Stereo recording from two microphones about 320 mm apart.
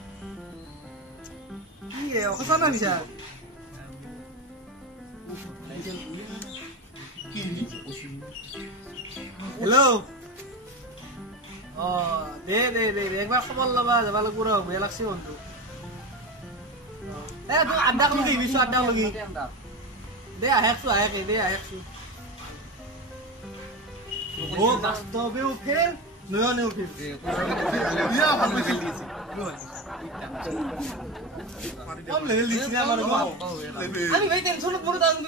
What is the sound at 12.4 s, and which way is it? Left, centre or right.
A man's voice, centre.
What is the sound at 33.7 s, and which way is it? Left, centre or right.
Speech, centre.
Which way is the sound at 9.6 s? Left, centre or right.
Centre.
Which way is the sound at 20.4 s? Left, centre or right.
Centre.